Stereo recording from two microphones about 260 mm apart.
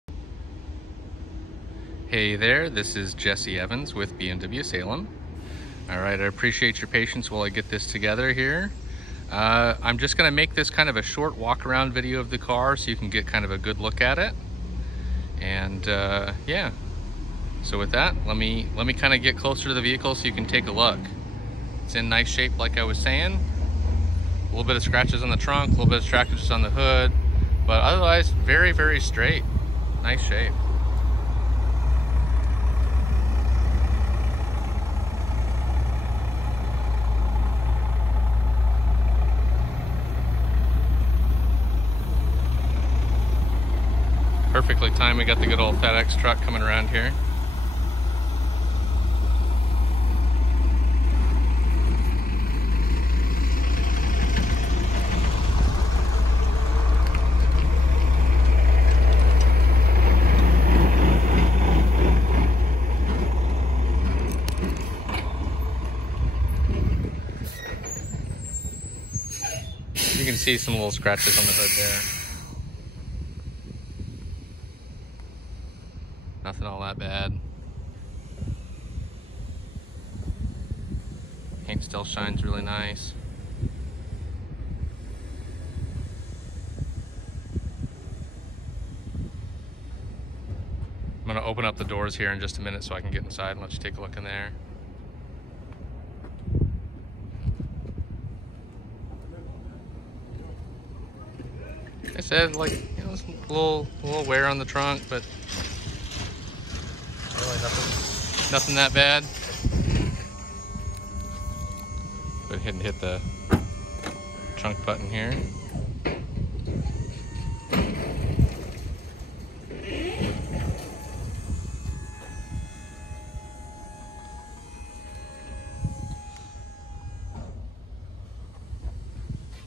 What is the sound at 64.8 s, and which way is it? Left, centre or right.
Vehicle, right.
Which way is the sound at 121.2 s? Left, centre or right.
Left.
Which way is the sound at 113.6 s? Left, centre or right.
Left.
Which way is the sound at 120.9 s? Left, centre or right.
Left.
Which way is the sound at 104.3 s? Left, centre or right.
Centre.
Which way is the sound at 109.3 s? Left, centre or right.
Left.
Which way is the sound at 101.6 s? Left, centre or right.
Left.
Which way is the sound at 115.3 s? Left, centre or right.
Left.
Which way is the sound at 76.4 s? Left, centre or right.
Centre.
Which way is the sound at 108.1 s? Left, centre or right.
Left.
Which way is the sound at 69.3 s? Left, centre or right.
Right.